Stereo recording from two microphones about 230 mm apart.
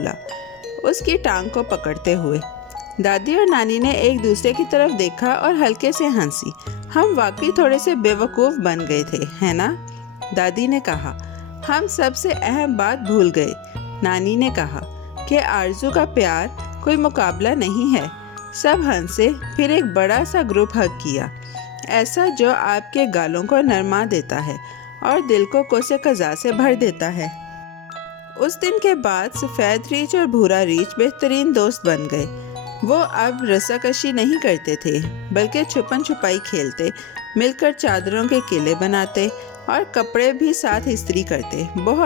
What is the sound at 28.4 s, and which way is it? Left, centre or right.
Chime, left.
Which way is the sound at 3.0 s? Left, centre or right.
Left.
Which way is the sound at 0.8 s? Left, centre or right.
Left.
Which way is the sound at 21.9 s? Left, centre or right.
Left.